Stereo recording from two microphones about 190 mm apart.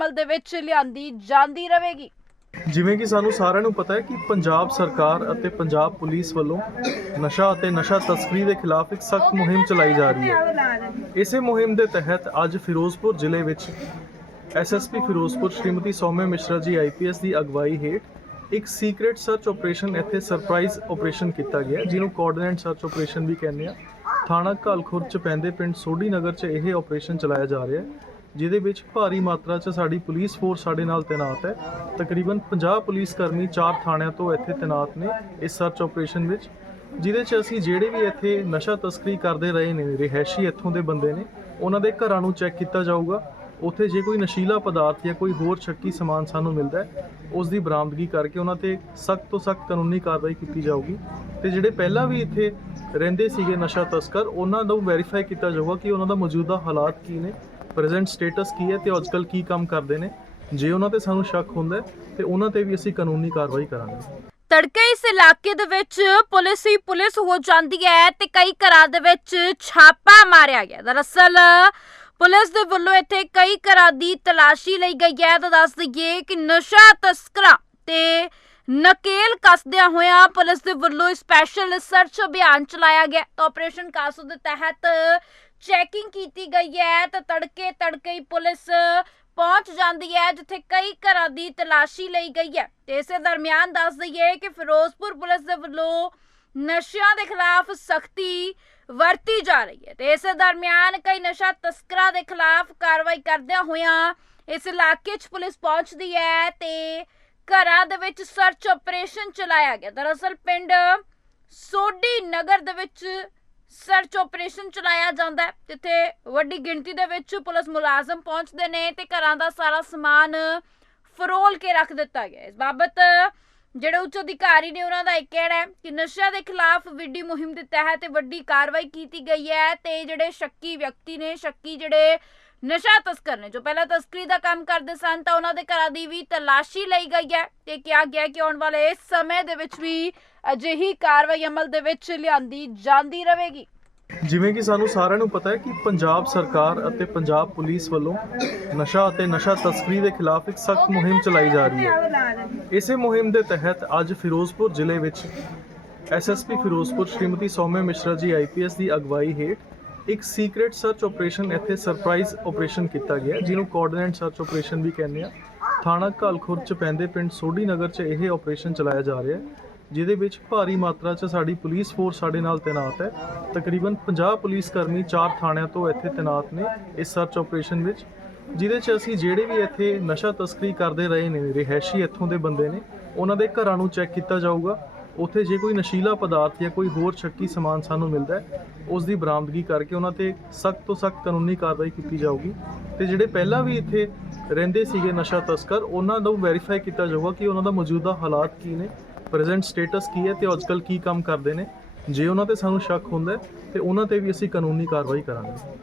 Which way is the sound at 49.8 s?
25° right (ahead or behind).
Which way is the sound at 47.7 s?
25° right (ahead or behind).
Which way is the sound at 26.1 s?
30° right (ahead or behind).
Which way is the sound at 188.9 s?
25° right (ahead or behind).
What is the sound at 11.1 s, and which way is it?
Speech, 30° right (ahead or behind).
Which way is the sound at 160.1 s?
30° right (ahead or behind).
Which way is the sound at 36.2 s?
20° right (ahead or behind).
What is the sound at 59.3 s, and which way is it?
A man's voice, 25° right (ahead or behind).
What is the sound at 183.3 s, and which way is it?
Speech, 25° right (ahead or behind).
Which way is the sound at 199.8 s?
Centre (ahead or behind).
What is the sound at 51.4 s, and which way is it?
A man's voice, 25° right (ahead or behind).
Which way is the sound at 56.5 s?
Centre (ahead or behind).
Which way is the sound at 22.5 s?
5° right (ahead or behind).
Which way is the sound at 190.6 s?
Centre (ahead or behind).